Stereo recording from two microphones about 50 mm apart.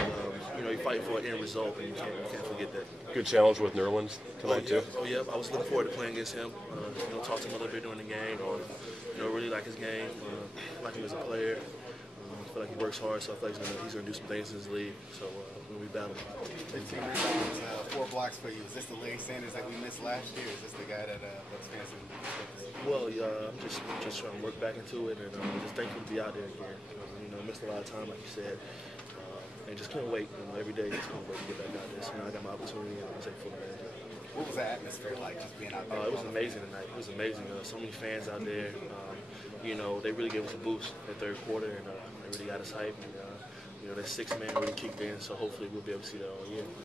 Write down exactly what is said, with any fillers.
Um, you know, you're fighting for an end result, and you can't, you can't forget that. Good challenge with Nerlens tonight, oh, yeah. too. Oh, yeah. I was looking forward to playing against him. Uh, you know, talked to him a little bit during the game. On, you know, really like his game. Uh, like him as a player. Um, I feel like he works hard, so I feel like he's going he's gonna do some things in his league. So uh, when we battle. fifteen rebounds, uh, four blocks for you. Is this the Larry Sanders that we missed last year? Is this the guy that uh, looks fancy? Well, yeah, I'm just just trying to work back into it, and um, just thankful to be out there again. Um, you know, missed a lot of time, like you said. And just couldn't wait, you know, every day just couldn't wait to get back out there. So now I got my opportunity and I'm taking full advantage of it. What was the atmosphere like, just being out there? Uh, it was amazing tonight. It was amazing. Uh, so many fans out there. Um, you know, they really gave us a boost in the third quarter, and uh, they really got us hyped. And, uh, you know, that sixth man really kicked in, so hopefully we'll be able to see that all year.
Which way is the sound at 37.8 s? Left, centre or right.
Centre.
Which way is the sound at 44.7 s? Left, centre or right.
Centre.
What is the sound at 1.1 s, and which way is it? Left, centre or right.
A man's voice, centre.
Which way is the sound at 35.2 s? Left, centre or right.
Centre.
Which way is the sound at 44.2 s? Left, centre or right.
Right.